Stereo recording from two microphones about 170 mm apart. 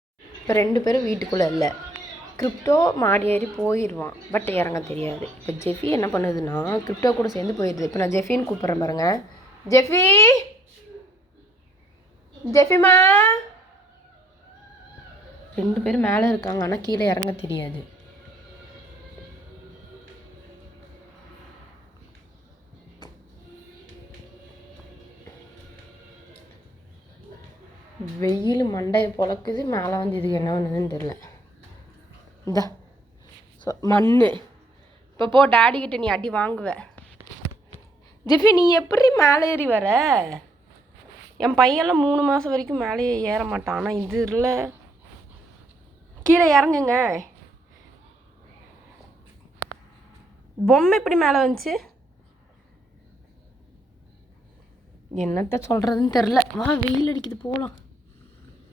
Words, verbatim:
இப்போ ரெண்டு பேரும் வீட்டுக்குள்ளே இல்லை. கிரிப்டோ மாடி ஏறி போயிடுவான், பட் இறங்க தெரியாது. இப்போ ஜெஃபி என்ன பண்ணுதுன்னா கிரிப்டோ கூட சேர்ந்து போயிடுது. இப்போ நான் ஜெஃபின்னு கூப்பிட்றேன் பாருங்க. ஜெஃபி, ஜெஃபிமா. ரெண்டு பேரும் மேலே இருக்காங்க, ஆனால் கீழே இறங்க தெரியாது. வெயில் மண்டையை பொழக்குது. மேலே வந்து இதுக்கு என்ன பண்ணுதுன்னு தெரில. இந்த ஸோ மண் இப்போ போ, டேடிக்கிட்ட நீ அடி வாங்குவ. ஜெஃபி நீ எப்படி மேலே ஏறி வர? என் பையன்லாம் மூணு மாதம் வரைக்கும் மேலேயே ஏற மாட்டான். ஆனால் இது இல்லை, கீழே இறங்குங்க. பொம்மை எப்படி மேலே வந்துச்சு? என்னத்த சொல்கிறதுன்னு தெரில. வா, வெயில் அடிக்குது, போகலாம்.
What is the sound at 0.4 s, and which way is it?
Speech, 15° left (ahead or behind).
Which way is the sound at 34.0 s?
25° right (ahead or behind).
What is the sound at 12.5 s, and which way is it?
Speech, 15° left (ahead or behind).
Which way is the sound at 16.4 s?
20° left (ahead or behind).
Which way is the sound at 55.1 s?
5° left (ahead or behind).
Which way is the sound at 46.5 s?
5° left (ahead or behind).